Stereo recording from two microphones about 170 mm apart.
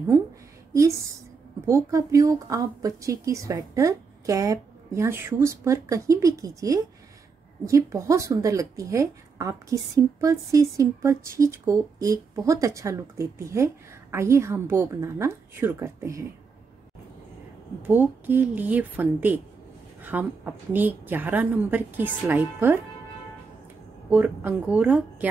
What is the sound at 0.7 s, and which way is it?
A woman's voice, 20° right (ahead or behind).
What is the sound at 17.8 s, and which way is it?
A woman's voice, 10° right (ahead or behind).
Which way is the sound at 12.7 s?
20° right (ahead or behind).